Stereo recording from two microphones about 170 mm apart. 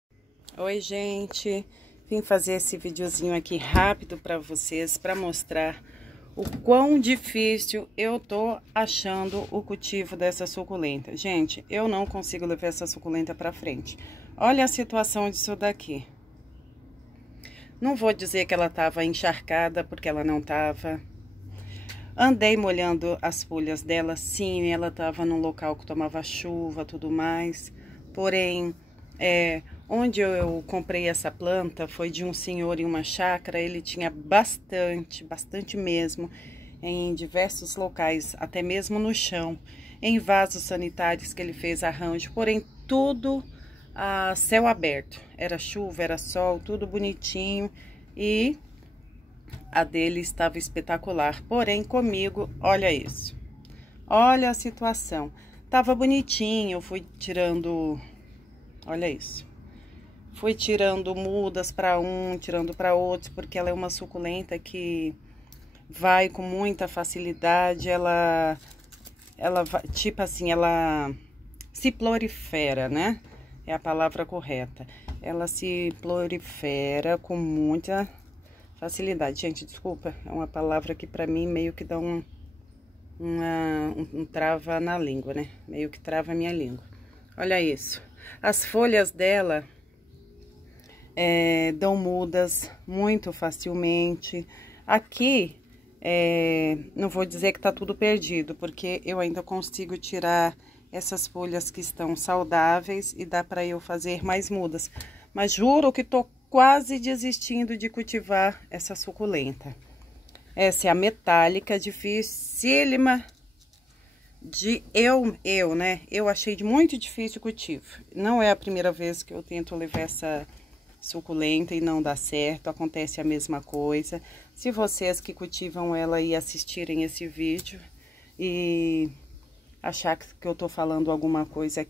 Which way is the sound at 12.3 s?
15° left (ahead or behind).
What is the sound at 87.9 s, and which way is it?
Speech, 10° left (ahead or behind).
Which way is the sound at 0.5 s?
Centre (ahead or behind).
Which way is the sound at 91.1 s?
15° left (ahead or behind).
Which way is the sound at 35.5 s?
15° left (ahead or behind).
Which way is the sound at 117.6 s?
5° right (ahead or behind).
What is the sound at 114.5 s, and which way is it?
Speech, 10° left (ahead or behind).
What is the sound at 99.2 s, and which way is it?
Speech, centre (ahead or behind).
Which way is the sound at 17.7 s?
Centre (ahead or behind).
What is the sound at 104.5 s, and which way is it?
Speech, 15° left (ahead or behind).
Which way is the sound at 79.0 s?
10° left (ahead or behind).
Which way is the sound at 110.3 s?
20° left (ahead or behind).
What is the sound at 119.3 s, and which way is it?
Speech, 10° left (ahead or behind).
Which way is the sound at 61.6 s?
15° left (ahead or behind).